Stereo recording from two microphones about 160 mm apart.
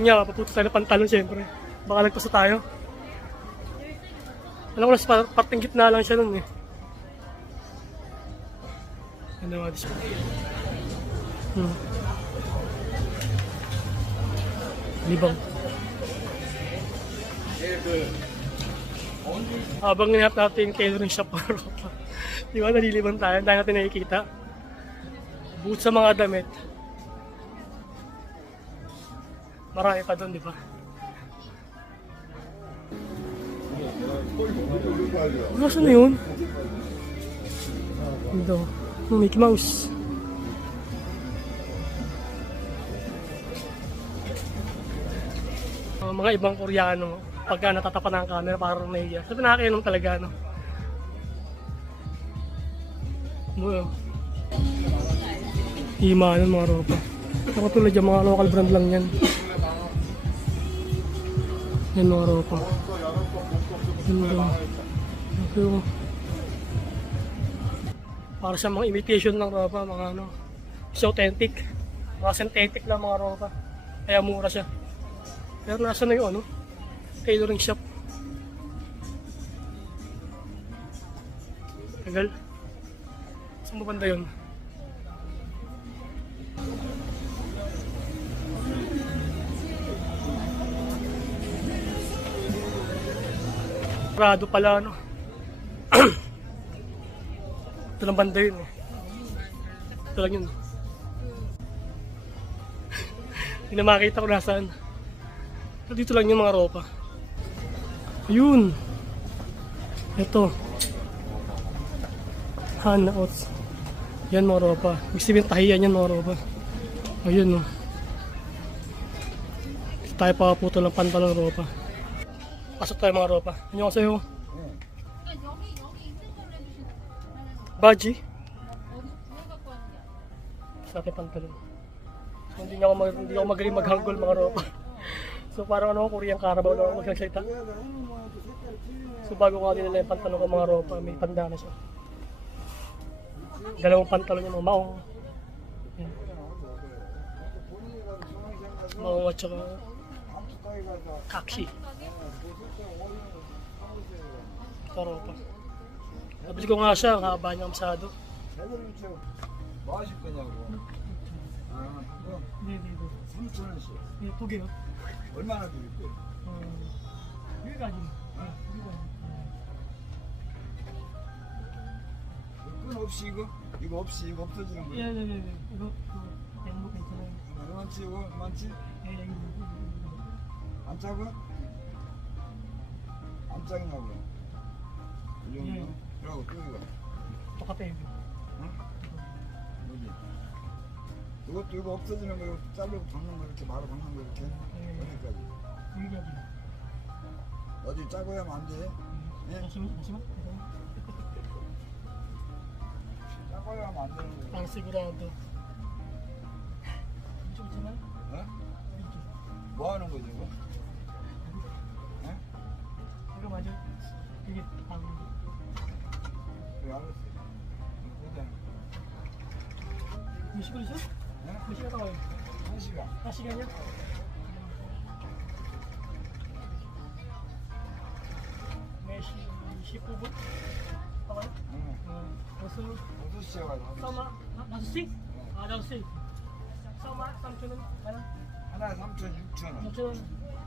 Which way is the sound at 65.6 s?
20° right (ahead or behind).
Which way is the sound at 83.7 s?
5° right (ahead or behind).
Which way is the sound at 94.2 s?
5° right (ahead or behind).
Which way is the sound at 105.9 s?
5° left (ahead or behind).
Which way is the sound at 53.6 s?
5° left (ahead or behind).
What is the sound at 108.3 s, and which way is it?
Speech, 5° right (ahead or behind).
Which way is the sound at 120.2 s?
Centre (ahead or behind).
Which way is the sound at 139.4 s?
5° right (ahead or behind).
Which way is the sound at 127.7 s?
5° right (ahead or behind).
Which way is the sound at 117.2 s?
Centre (ahead or behind).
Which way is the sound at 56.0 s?
10° right (ahead or behind).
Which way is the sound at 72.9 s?
20° right (ahead or behind).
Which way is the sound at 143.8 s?
5° right (ahead or behind).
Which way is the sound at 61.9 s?
20° right (ahead or behind).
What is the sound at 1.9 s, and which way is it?
Speech, 15° right (ahead or behind).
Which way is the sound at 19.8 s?
5° right (ahead or behind).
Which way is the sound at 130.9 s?
Centre (ahead or behind).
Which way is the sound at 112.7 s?
10° right (ahead or behind).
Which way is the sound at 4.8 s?
Centre (ahead or behind).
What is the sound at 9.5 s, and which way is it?
Speech, centre (ahead or behind).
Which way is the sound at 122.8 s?
5° right (ahead or behind).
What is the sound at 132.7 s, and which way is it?
A man's voice, centre (ahead or behind).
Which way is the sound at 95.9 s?
15° right (ahead or behind).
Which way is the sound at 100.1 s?
Centre (ahead or behind).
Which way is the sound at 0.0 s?
5° right (ahead or behind).